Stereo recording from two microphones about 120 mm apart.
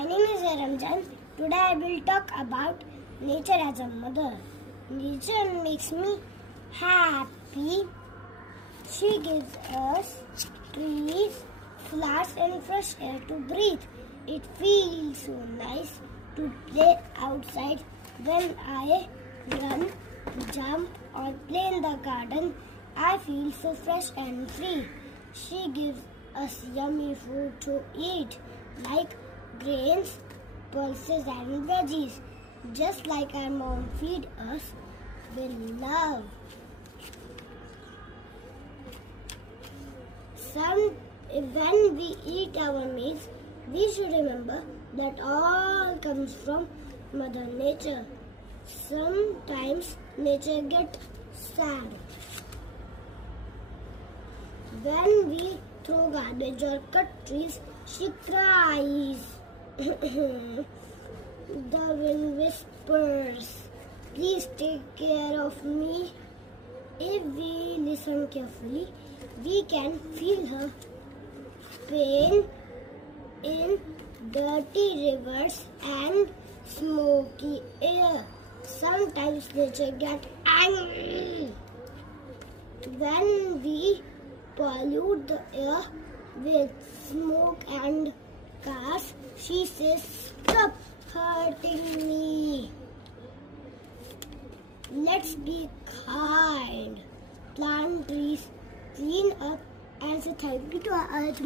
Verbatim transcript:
My name is Ramjan. Today I will talk about nature as a mother. Nature makes me happy. She gives us trees, flowers and fresh air to breathe. It feels so nice to play outside when I run, jump or play in the garden. I feel so fresh and free. She gives us yummy food to eat like grains, pulses and veggies. Just like our mom feeds us with love. Some, when we eat our meals, we should remember that all comes from Mother Nature. Sometimes nature gets sad. When we throw garbage or cut trees, she cries. The wind whispers, please take care of me. If we listen carefully, we can feel her pain in dirty rivers and smoky air. Sometimes nature gets angry when we pollute the air with smoke and cars. She says, stop hurting me. Let's be kind, plant trees, clean up and say thank you to our earth.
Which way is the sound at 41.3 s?
55° left (ahead or behind).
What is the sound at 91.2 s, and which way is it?
Child singing, 65° left (ahead or behind).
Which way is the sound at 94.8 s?
55° left (ahead or behind).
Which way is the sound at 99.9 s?
55° left (ahead or behind).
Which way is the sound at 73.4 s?
60° left (ahead or behind).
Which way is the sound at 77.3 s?
60° left (ahead or behind).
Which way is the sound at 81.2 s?
55° left (ahead or behind).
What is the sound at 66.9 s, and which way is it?
A child's voice, 60° left (ahead or behind).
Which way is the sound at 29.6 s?
60° left (ahead or behind).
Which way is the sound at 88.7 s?
55° left (ahead or behind).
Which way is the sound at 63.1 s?
50° left (ahead or behind).